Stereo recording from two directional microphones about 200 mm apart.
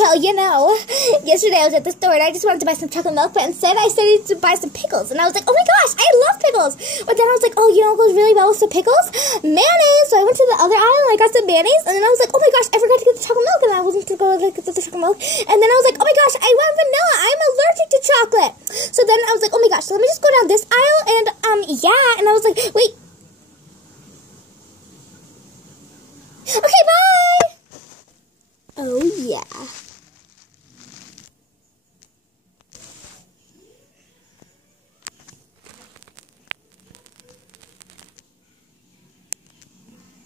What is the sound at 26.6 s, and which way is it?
A child's voice, 15° right (ahead or behind).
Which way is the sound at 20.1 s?
15° right (ahead or behind).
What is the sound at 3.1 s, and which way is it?
A woman's voice, 20° right (ahead or behind).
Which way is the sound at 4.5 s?
45° right (ahead or behind).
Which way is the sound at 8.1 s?
20° right (ahead or behind).